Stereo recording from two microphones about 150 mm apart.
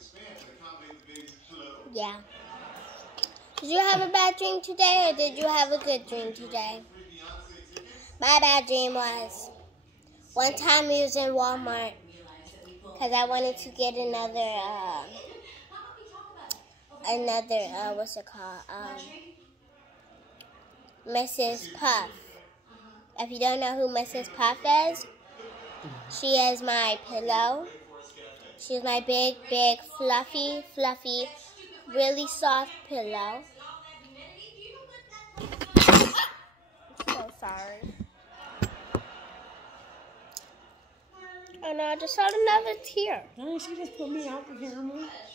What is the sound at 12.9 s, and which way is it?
A woman's voice, 10° left (ahead or behind).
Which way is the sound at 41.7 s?
10° left (ahead or behind).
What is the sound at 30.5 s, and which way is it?
Child singing, 30° right (ahead or behind).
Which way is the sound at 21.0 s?
15° left (ahead or behind).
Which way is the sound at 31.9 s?
10° left (ahead or behind).